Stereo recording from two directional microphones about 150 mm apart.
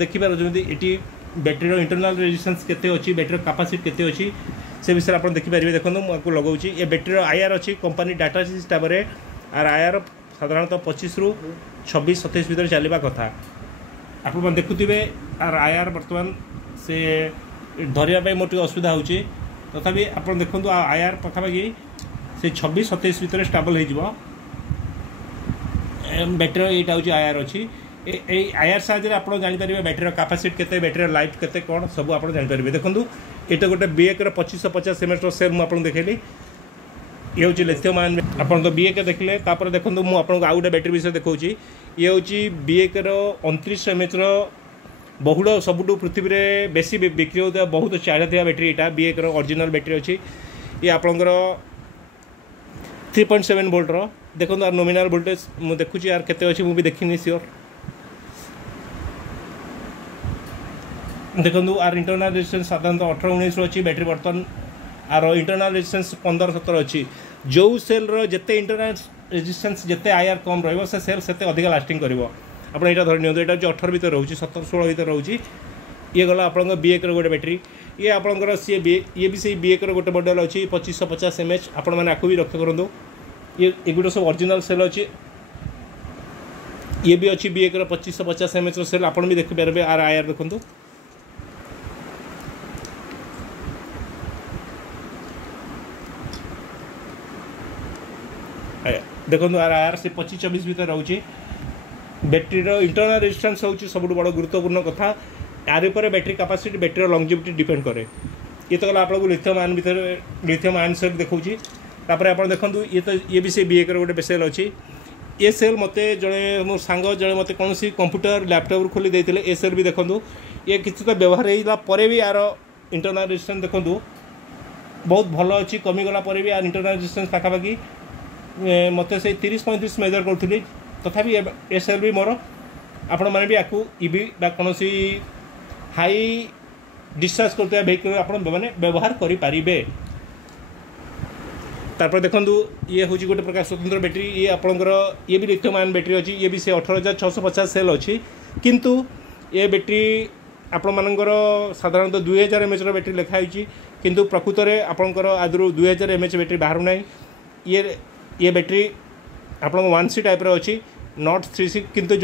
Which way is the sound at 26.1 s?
40° left (ahead or behind).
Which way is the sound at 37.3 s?
70° left (ahead or behind).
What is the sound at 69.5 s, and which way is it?
A man's voice, 45° left (ahead or behind).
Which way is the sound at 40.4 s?
65° left (ahead or behind).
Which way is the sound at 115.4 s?
65° left (ahead or behind).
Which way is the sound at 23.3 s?
45° left (ahead or behind).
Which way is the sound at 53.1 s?
50° left (ahead or behind).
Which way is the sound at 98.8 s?
55° left (ahead or behind).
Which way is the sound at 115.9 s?
65° left (ahead or behind).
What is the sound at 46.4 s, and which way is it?
Speech, 45° left (ahead or behind).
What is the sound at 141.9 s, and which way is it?
Speech, 70° left (ahead or behind).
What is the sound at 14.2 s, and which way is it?
Speech, 40° left (ahead or behind).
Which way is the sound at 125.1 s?
40° left (ahead or behind).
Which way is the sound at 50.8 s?
75° left (ahead or behind).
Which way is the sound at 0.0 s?
90° left.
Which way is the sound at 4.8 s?
60° left (ahead or behind).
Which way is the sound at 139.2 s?
40° left (ahead or behind).